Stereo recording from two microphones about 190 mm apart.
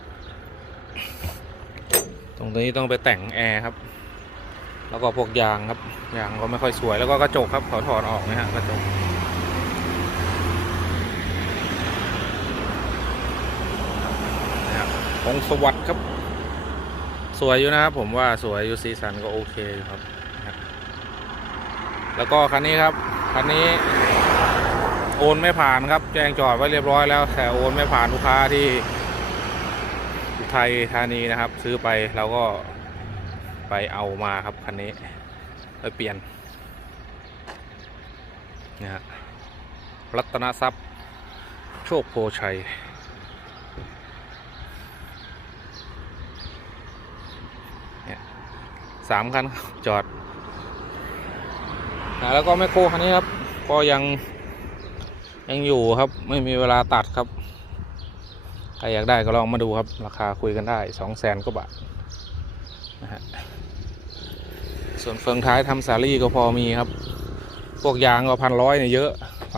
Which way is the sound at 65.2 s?
20° left (ahead or behind).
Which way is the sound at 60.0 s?
5° right (ahead or behind).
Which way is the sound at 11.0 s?
70° left (ahead or behind).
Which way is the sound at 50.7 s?
30° right (ahead or behind).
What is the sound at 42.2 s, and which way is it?
Speech, 5° left (ahead or behind).